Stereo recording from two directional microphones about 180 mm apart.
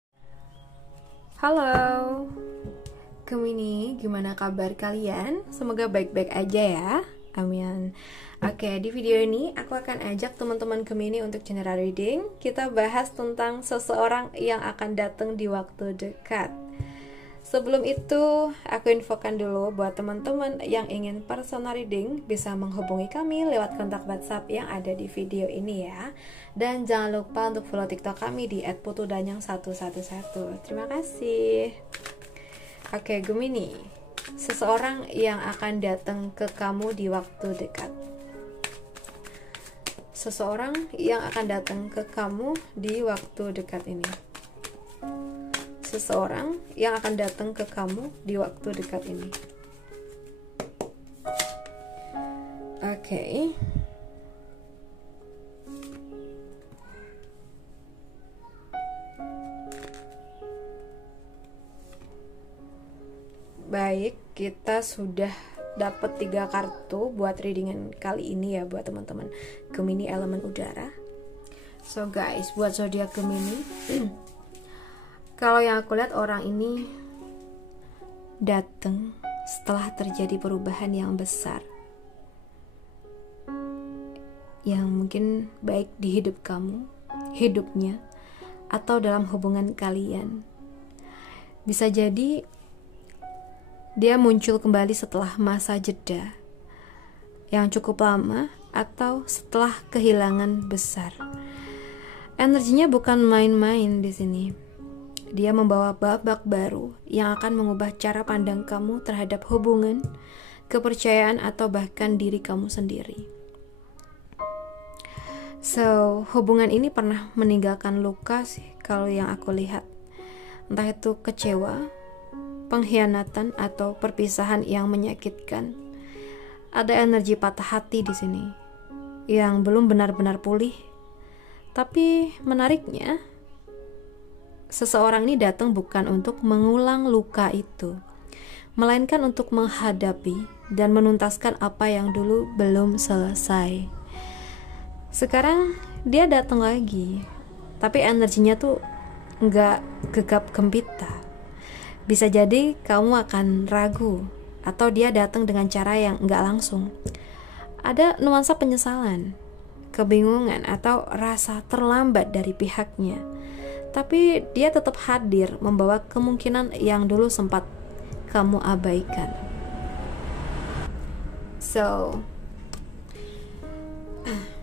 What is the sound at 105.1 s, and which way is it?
A woman's voice, 40° left (ahead or behind).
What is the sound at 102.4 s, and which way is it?
A woman's voice, 40° left (ahead or behind).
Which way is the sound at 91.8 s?
45° left (ahead or behind).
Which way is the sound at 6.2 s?
15° left (ahead or behind).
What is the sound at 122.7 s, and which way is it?
A woman's voice, 45° left (ahead or behind).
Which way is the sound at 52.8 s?
25° right (ahead or behind).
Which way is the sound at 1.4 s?
10° right (ahead or behind).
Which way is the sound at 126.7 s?
40° left (ahead or behind).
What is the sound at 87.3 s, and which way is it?
A woman's voice, 45° left (ahead or behind).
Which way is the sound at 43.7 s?
Centre (ahead or behind).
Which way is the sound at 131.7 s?
40° left (ahead or behind).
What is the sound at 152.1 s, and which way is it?
A woman's voice, 40° left (ahead or behind).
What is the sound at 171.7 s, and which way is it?
Speech, 10° left (ahead or behind).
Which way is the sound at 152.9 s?
40° left (ahead or behind).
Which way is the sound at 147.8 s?
40° left (ahead or behind).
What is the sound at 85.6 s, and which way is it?
Speech, 45° left (ahead or behind).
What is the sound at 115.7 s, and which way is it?
A woman's voice, 45° left (ahead or behind).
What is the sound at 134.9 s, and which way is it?
A woman's voice, 50° left (ahead or behind).